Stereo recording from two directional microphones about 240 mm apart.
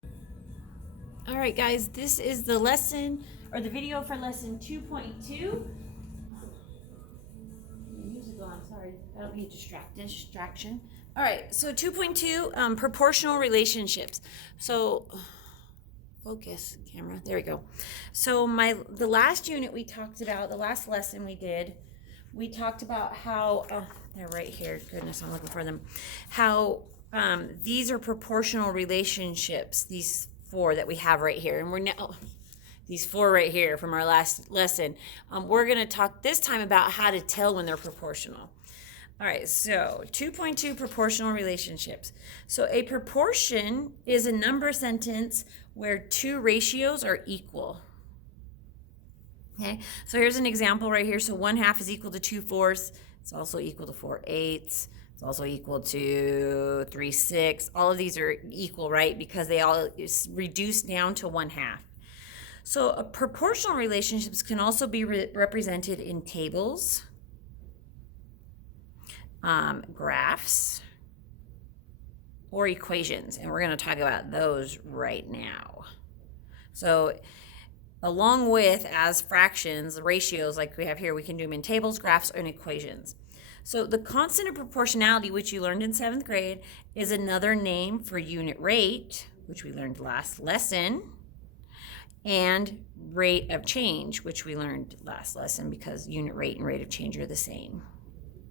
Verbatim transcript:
All right, guys, this is the lesson or the video for lesson two point two. Music on, sorry, that'll be a distract distraction. All right, so two point two, um, proportional relationships. So, focus, camera, there we go. So my the last unit we talked about, the last lesson we did, we talked about how, oh, they're right here, goodness, I'm looking for them, how um, these are proportional relationships, these four that we have right here, and we're now these four right here from our last lesson. Um, we're going to talk this time about how to tell when they're proportional. All right, so two point two, proportional relationships. So a proportion is a number sentence where two ratios are equal. Okay, so here's an example right here. So one half is equal to two fourths. It's also equal to four eighths. It's also equal to three sixths. All of these are equal, right? Because they all is reduced down to one half. So a proportional relationships can also be re represented in tables, um, graphs, or equations. And we're going to talk about those right now. So along with, as fractions, ratios like we have here, we can do them in tables, graphs, and equations. So the constant of proportionality, which you learned in seventh grade, is another name for unit rate, which we learned last lesson, and rate of change, which we learned last lesson because unit rate and rate of change are the same.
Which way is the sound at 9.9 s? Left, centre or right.
Right.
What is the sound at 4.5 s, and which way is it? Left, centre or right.
A woman's voice, right.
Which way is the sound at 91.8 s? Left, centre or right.
Left.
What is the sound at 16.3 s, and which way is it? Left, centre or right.
A woman's voice, left.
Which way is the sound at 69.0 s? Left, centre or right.
Left.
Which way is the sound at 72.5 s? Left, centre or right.
Left.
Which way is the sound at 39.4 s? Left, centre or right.
Left.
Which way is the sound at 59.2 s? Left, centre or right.
Left.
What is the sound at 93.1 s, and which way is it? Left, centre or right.
A woman's voice, left.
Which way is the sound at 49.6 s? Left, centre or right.
Left.